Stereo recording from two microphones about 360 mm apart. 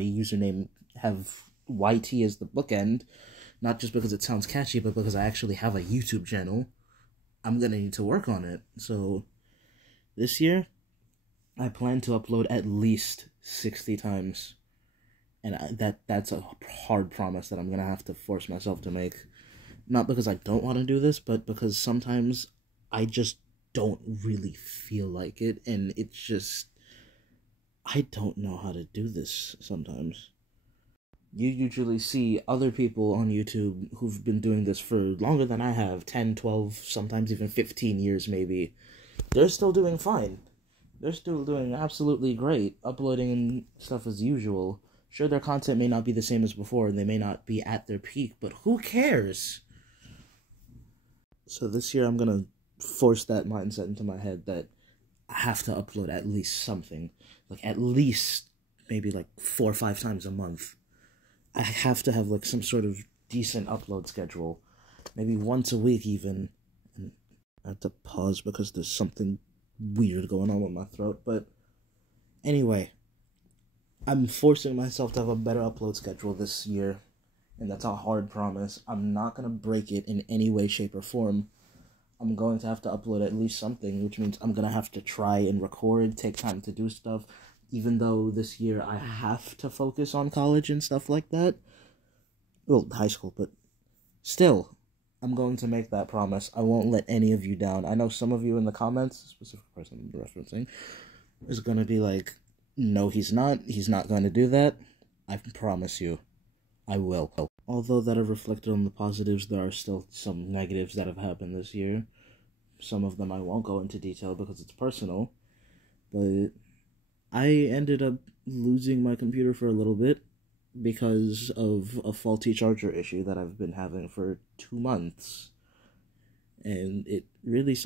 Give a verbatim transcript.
username have Y T as the bookend, not just because it sounds catchy, but because I actually have a YouTube channel. I'm gonna need to work on it. So this year, I plan to upload at least sixty times, and I, that that's a hard promise that I'm gonna have to force myself to make. Not because I don't want to do this, but because sometimes I just don't really feel like it, and it's just, I don't know how to do this sometimes. You usually see other people on YouTube who've been doing this for longer than I have, ten, twelve, sometimes even fifteen years maybe. They're still doing fine. They're still doing absolutely great, uploading stuff as usual. Sure, their content may not be the same as before, and they may not be at their peak, but who cares? So this year I'm gonna force that mindset into my head that I have to upload at least something. Like, at least maybe like four or five times a month. I have to have like some sort of decent upload schedule. Maybe once a week even. And I have to pause because there's something weird going on with my throat. But anyway, I'm forcing myself to have a better upload schedule this year. And that's a hard promise. I'm not going to break it in any way, shape, or form. I'm going to have to upload at least something, which means I'm going to have to try and record, take time to do stuff. Even though this year I have to focus on college and stuff like that. Well, high school, but still, I'm going to make that promise. I won't let any of you down. I know some of you in the comments, specific person I'm referencing, is going to be like, no, he's not. He's not going to do that. I promise you, I will. Although that have reflected on the positives, there are still some negatives that have happened this year. Some of them I won't go into detail because it's personal, but I ended up losing my computer for a little bit because of a faulty charger issue that I've been having for two months. And it really sucks.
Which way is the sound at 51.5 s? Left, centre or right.
Centre.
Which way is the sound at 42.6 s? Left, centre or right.
Centre.